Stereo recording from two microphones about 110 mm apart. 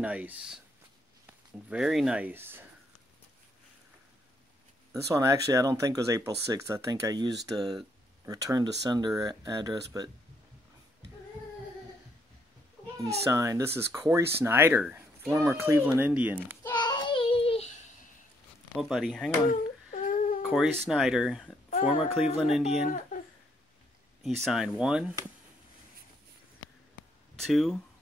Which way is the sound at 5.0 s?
30° right (ahead or behind).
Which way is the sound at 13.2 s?
30° right (ahead or behind).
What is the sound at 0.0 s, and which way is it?
Speech, 15° right (ahead or behind).